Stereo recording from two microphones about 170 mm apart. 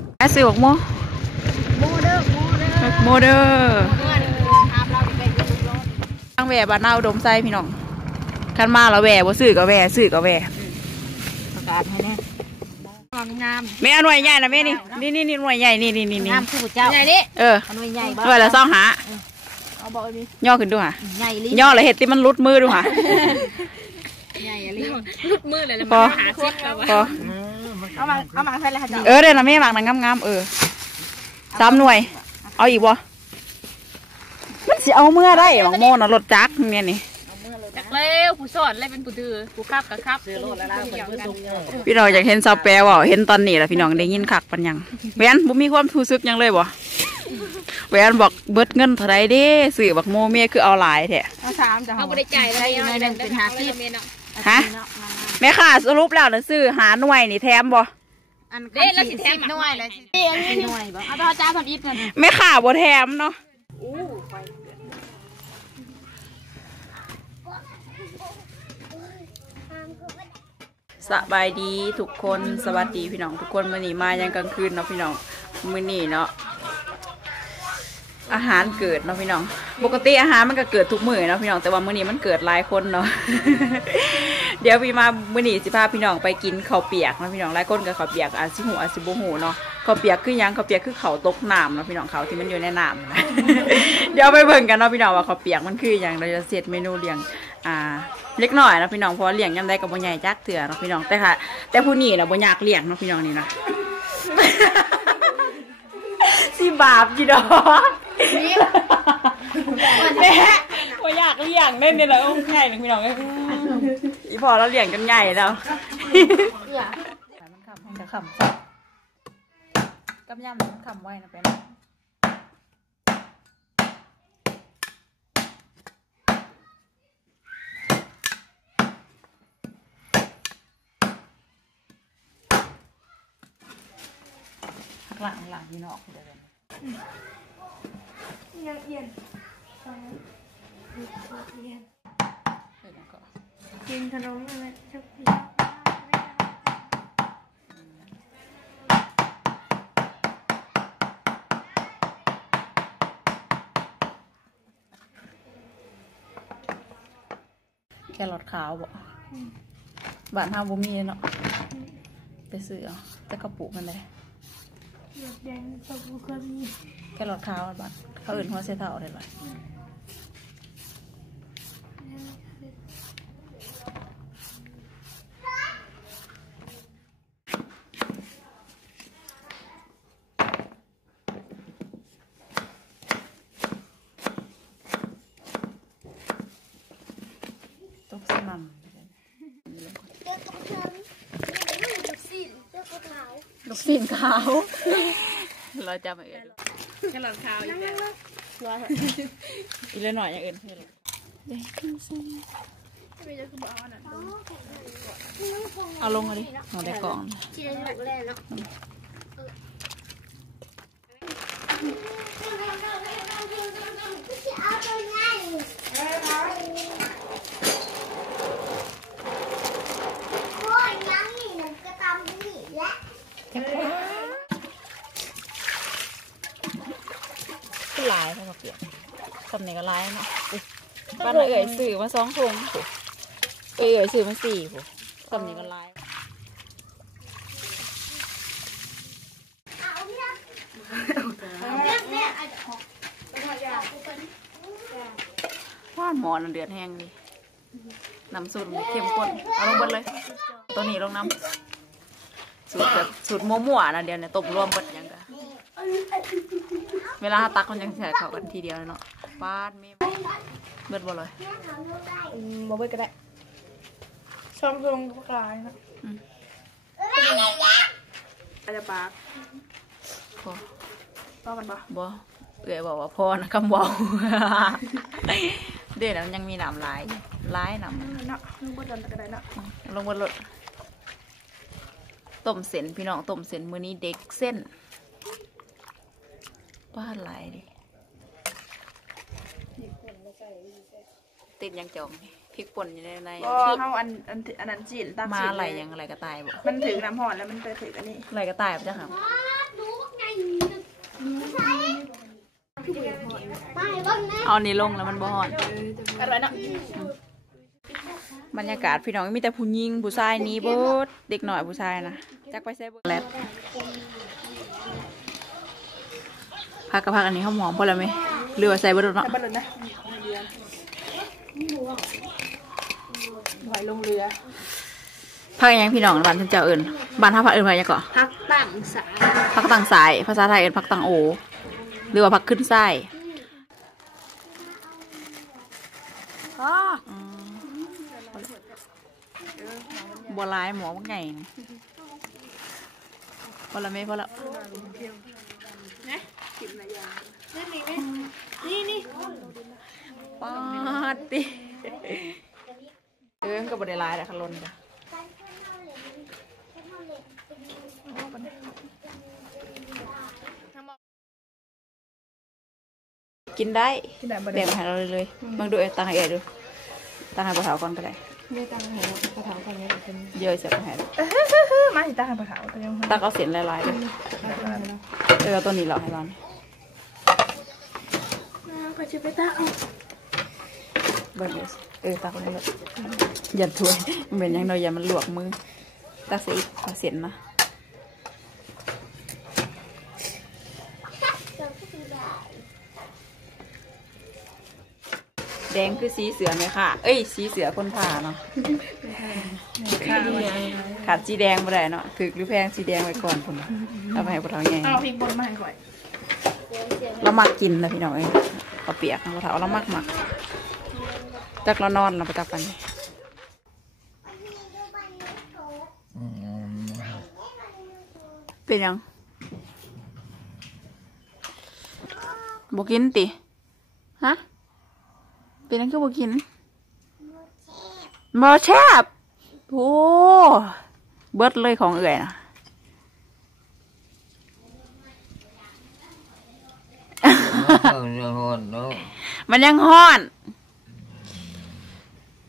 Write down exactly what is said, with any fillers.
ซื้อบอกโมโมเด้อโมเด้อโมเด้อทางแหวบ้านนาอุดมไซพี่น้องขันมาเราแหวบ่ซื้อก็แหวซื้อก็แหวประกาศให้แน่งามแม่หน่วยใหญ่นะแม่นี่นี่นี่นี่หน่วยใหญ่นี่นี่นี่งามผู้เจ้าใหญ่นี่เออหน่วยใหญ่หน่วยละสองหาเอาบอกนี่ย่อขึ้นดูหะย่อเลยเห็ดที่มันรุดมือดูหะใหญ่อะไรรุดมือเลยแล้วมาหาซิปแล้ววะเอามาเอามาใส่เลยค่ะเออเดี๋ยวนะแม่หมักหนังงามๆเออสามหน่วยเอาอีกบ่มันสิเอาเมื่อได้หมักโม่น่ะรถจักรเนี่ยนี่จักเลี้ยวผู้สอนเลยเป็นผู้ถือผู้ขับกับขับซื้อรถแล้วนะพี่น้องอยากเห็นซาแปวเห็นตอนนี้แหละพี่น้องได้ยินขักปันยังแหวนบุมีความรู้สึกยังเลยบ่แหวนบอกเบิดเงินเท่าไรเด้สื่อบักโมเมียคือเอาหลายแท้เอาสามจะเอาไปได้ใจอะไรยังไงเป็นหาซีฮะแม่ค่ะสรุปแล้วนะซื้อหาหน่วยนี่แถมบ่อันเด้แล้วสิแถมหน่วยเลยสิหน่วยบ่เอาตัวจ้าทำอีกเงินแม่ค่ะบ่แถมเนาะสบายดีทุกคนสวัสดีพี่น้องทุกคนมื้อนี้มายังกลางคืนเนาะพี่น้องมื้อนี้เนาะอาหารเกิดเนาะพี่น้องปกติอาหารมันก็เกิดทุกมื้อเนาะพี่น้องแต่ว่ามื้อนี้มันเกิดหลายคนเนาะ เดี๋ยวพี่มามื้อนี้สิพาพี่น้องไปกินข้าวเปียกเนาะพี่น้องหลายคนกับข้าวเปียกอาซิหูอาซิบุหูเนาะข้าวเปียกคือยังข้าวเปียกคือข้าวตกน้ำเนาะพี่น้องข้าวที่มันอยู่ในน้ำนะ เดี๋ยวไปเบิ่งกันเนาะพี่น้องว่าข้าวเปียกมันคือยังเราจะเสร็จเมนูเลี้ยงอ่าเล็กน้อยนะพี่น้องเพราะเลี้ยงยังได้กับบ่ใหญ่จักเถื่อนะพี่น้องแต่ค่ะแต่ผู้นี้นะบ่อยากเลี้ยงนะพี่น้องนี่นะ สิบาปจีดอกแม่บ่อยากเลี้ยงเล่นเนี่ยแหละโอ้ใหญ่นะพี่น้องอีพอเราเลี้ยงกันใหญ่แล้วมันขำจะขำจับกับย่ำมันขำไว้นะเป็นหลังหลังพี่น้องเดี๋ยวยังเอียนกินขนมอะไรชอบกินแครอทขาวบ่บ้านห้าบุมีเนาะไปซื้อเอาแต่กระปุกมันเลยแดงชมพูก็มีแค่หลอดขาวบ้านเขาอื่นหัวเสเท่าได้เลยตกสนั่นลูกศิลป์ขาวเราจะมาเอ็นแค่หลอดขาวอีกแล้วอีกแล้วหน่อยอย่างอื่นเพื่อนเลยเอาลงมาดิหนูได้กล่องลายเขาเปลี่ยนทำไหนก็ลายเนาะบ้านเอ๋ยสื่อมาสองพงเอ๋ยสื่อมาสี่ผมทำไหนก็ลาย ว่าหมอนเดือดแห้งดิน้ำสูตรเข้มข้นเอาลงบนเลยตัวนี้ลงน้ำสูตรแบบสูตรมั่วๆนะเดี๋ยวเนี่ยตบรวมหมดยังกะเวลาตักมันยังแฉะเข้ากันทีเดียวเนาะฟาดไม่เบิดบ่เลยบ่เบิดก็ได้ช่องตรงกลางนะอาจจะปากพอต่อกันปะบ่เอ๋ยบอกว่าพอนะคำบอกเดี๋ยวมันยังมีหนามลายลายหนามเนาะลงบนรถก็ได้เนาะลงบนรถต้มเส้นพี่น้องต้มเส้นมื้อนี้เด็กเส้นบ้านลายดิติดยังจองพริกป่นอยู่ในในอ๋อเขาอันอันอันนั้นจีนตามมาไหลยังอะไรกระต่ายบ่มันถึงน้ำหอนแล้วมันไปถึงอันนี้ไหลกระต่ายป่ะครับเอานี่ลงแล้วมันบ่หอนอะไรนะบรรยากาศพี่น้องมีแต่ผู้หญิงผู้ชายนี้เบิดเด็กหน่อยผู้ชายนะจักไปใส่เบิดแล้วพักกับพักอันนี้เขาหอมพอแล้วไหมหรือว่าใส่เบิดเนาะไหลลงเรือพักยังพี่น้องบ้านท่านเจ้าเอิญบ้านท่าพักเอิญอะไรยังก่อพักต่างสายพักต่างสายภาษาไทยเอิญพักต่างโอหรือว่าพักขึ้นไส้บัวลายหมอว่าไงพอละไม่พอละนี่นี่ปาติเออก็บัวลายแต่ขลุ่นจ้ะกินได้แบ่งให้เราเลยบางดูเอตังให้เอดูตังให้ปลาเถาก่อนก็ได้ไม่ตังให้ปลาเถาก่อนเลยเยอะเสียปลาเถามาสิตังให้ปลาเถาตังเอาเสียนลายๆเลยเออตัวนี้เราให้เราก็จะไปตังเบิร์ดเลยเออตังคนนี้เลยยันถ้วยเหมือนยังเราอย่ามันลวกมือตังเสียเอาเสียนนะแดงคือสีเสือไหมค่ะเอ้ยสีเสือคนผ่าเนาะขาดสีแดงไปเลยเนาะถือหรือแพงสีแดงไว้ก่อนผมเอาไปให้พวกเราไงเอาพริกบนมาให้ก่อนเรามักกินนะพี่น้องเอ้ยเอาเปียกนะพวกเราเรามักหมักจากเรานอนเราไปตักกันเป็นยังบุกินติฮะเป็นนั่นคือบุกินมอแชบโอ้เบิดเลยของเอื่อยนะมันยังฮ้อน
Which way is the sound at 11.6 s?
25° left (ahead or behind).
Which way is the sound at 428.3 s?
10° right (ahead or behind).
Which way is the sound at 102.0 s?
30° left (ahead or behind).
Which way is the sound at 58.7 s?
65° left (ahead or behind).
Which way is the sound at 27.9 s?
10° left (ahead or behind).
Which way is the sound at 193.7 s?
25° right (ahead or behind).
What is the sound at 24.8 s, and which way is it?
Speech, 70° left (ahead or behind).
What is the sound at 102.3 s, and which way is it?
Speech, 50° left (ahead or behind).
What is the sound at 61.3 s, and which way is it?
Speech, 25° left (ahead or behind).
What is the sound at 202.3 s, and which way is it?
Speech, 45° right (ahead or behind).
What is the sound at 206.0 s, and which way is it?
Speech, 35° right (ahead or behind).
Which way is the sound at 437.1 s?
15° right (ahead or behind).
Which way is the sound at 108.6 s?
35° left (ahead or behind).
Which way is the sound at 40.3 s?
60° right (ahead or behind).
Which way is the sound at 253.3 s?
Centre (ahead or behind).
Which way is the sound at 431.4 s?
10° right (ahead or behind).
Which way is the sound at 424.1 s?
25° right (ahead or behind).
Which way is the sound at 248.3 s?
10° right (ahead or behind).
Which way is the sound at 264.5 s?
40° left (ahead or behind).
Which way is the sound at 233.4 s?
30° right (ahead or behind).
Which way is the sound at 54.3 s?
Centre (ahead or behind).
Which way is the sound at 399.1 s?
10° right (ahead or behind).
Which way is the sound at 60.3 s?
Centre (ahead or behind).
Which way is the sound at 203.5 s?
10° right (ahead or behind).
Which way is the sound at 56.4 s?
15° right (ahead or behind).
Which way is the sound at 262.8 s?
30° right (ahead or behind).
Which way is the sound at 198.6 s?
50° right (ahead or behind).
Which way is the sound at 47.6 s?
Centre (ahead or behind).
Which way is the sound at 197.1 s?
60° right (ahead or behind).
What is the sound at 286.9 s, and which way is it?
A woman's voice, 5° right (ahead or behind).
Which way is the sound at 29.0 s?
Centre (ahead or behind).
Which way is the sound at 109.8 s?
45° left (ahead or behind).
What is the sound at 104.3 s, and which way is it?
Chuckle, 65° left (ahead or behind).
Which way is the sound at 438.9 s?
5° right (ahead or behind).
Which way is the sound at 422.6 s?
Centre (ahead or behind).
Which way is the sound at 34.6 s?
10° left (ahead or behind).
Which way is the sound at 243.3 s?
65° left (ahead or behind).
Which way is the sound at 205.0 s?
65° right (ahead or behind).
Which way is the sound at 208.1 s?
60° left (ahead or behind).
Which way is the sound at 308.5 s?
5° right (ahead or behind).